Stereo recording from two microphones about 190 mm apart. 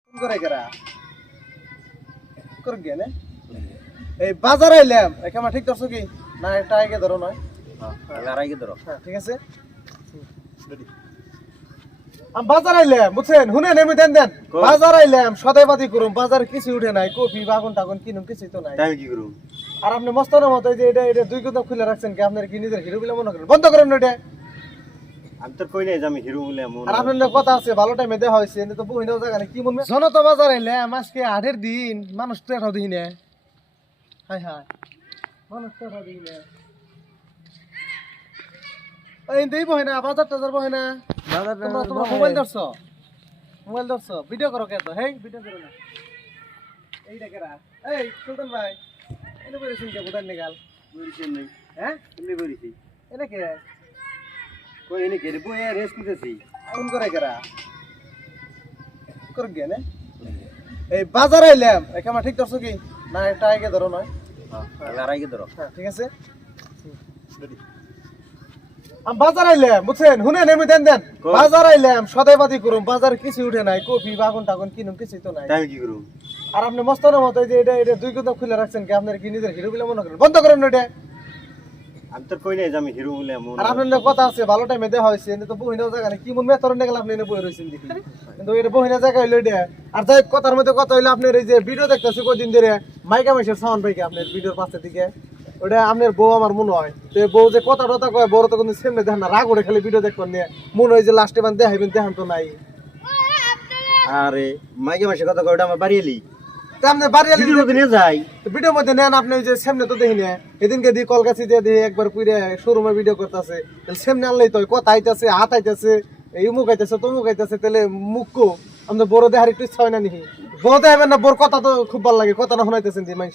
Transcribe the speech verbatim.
করে কেরা কর গেলে এই বাজার আইলাম একেমা ঠিক করছো কি না একটা আগে ধরো নয় হ্যাঁ আর আগে ধরো হ্যাঁ ঠিক আছে রেডি আম বাজার আইলাম বুঝছেন শুনেন আমি দেন দেন বাজার আইলাম সদাইবাদি করুম বাজার কিছু উঠে নাই কফি বাগুন টাগুন কিনুম কিছুই তো নাই তাই কি করুম আর আপনি মস্তানের মতো যে এটা এটা দুই গুদাম খুলে রাখছেন কি আপনার কি নিজের হিরো বলে মনে করেন বন্ধ করেন এটা আমি তো কই নাই যে আমি হিরো বলে মনে আর আপনার কথা আছে ভালো টাইমে দেখা হইছে এনে তো বহিনাও জায়গা নাই কি মন জনতা বাজার আইলাম আজকে আটের দিন মানুষ তো এটাও দিই না হাই হাই মানুষ তো এটাও দিই না এই দেই বহিনা বাজার টাজার বহিনা বাজার তোমরা তোমরা মোবাইল ধরছো মোবাইল ধরছো ভিডিও করো কে তো হেই ভিডিও করো না এইটা কেরা এই সুলতান ভাই এনে বইরেছেন কে বুদান নিগাল বইরেছেন নাই হ্যাঁ এনে বইরেছি এনে কে কই এনে কে রে বই রেস করতেছি ফোন করে কেরা কর গেলে এই বাজার আইলাম একেমা ঠিক করছো কি না একটা আগে ধরো নয় হ্যাঁ আর আগে ধরো হ্যাঁ ঠিক আছে রেডি আম বাজার আইলাম বুঝছেন শুনেন আমি দেন দেন বাজার আইলাম সদাইবাদি করুম বাজার কিছু উঠে নাই কফি বাগুন টাগুন কিনুম কিছুই তো নাই তাই কি করুম আর আপনি মস্তানের মতো যে এটা এটা দুই গুদাম খুলে রাখছেন কি আপনার কি নিজের হিরো বলে মনে করেন বন্ধ করেন এটা আমি তো কই নাই যে আমি হিরো বলে মনে আর আপনার কথা আছে ভালো টাইমে দেখা হইছে এনে তো বহিনাও জায়গা নাই কি মন মে তরণ গেল আপনি এনে বই রইছেন দেখি কিন্তু এটা বহিনা জায়গা হইলো এটা আর যাই কথার মধ্যে কথা হইলো আপনার এই যে ভিডিও দেখতেছি কদিন ধরে মাইকা মাইশের সাউন্ড পাই কি আপনার ভিডিওর পাশে দিকে ওটা আপনার বউ আমার মনে হয় তো বউ যে কথা টথা কয় বড় তো কোনো সেমনে দেখেন না রাগ ওঠে খালি ভিডিও দেখবেন নিয়ে মনে হয় যে লাস্টে বান দেখাইবেন দেখেন তো নাই আরে মাইকে মাসে কথা কয় ওটা আমার বাড়ি এলি তা আপনি বাড়ি এলি ভিডিওর মধ্যে নিয়ে যাই তো ভিডিওর মধ্যে নেন আপনি ওই যে সেমনে তো দেখি না এদিনকে দিয়ে কলকাছি দিয়ে দিয়ে একবার পুরে শোরুমে ভিডিও করতেছে তাহলে সেমনে আনলেই তো কথা আইতেছে হাত আইতেছে এই মুখ আইতেছে তমুক আইতেছে তাহলে মুখ আমাদের বড় দেহার একটু ইচ্ছা হয় না নিহি বড় দেখাবেন না বড় কথা তো খুব ভালো লাগে কথা না শোনাইতেছেন দিয়ে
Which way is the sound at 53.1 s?
5° left (ahead or behind).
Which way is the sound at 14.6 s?
10° left (ahead or behind).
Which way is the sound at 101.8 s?
Centre (ahead or behind).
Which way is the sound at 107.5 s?
5° right (ahead or behind).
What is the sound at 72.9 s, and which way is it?
Speech, 15° left (ahead or behind).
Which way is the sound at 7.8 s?
5° right (ahead or behind).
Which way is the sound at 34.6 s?
20° left (ahead or behind).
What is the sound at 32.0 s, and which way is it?
A man's voice, 5° right (ahead or behind).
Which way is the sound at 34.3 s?
10° left (ahead or behind).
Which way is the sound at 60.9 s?
15° left (ahead or behind).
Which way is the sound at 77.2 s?
5° right (ahead or behind).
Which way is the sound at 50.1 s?
Centre (ahead or behind).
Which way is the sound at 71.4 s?
10° left (ahead or behind).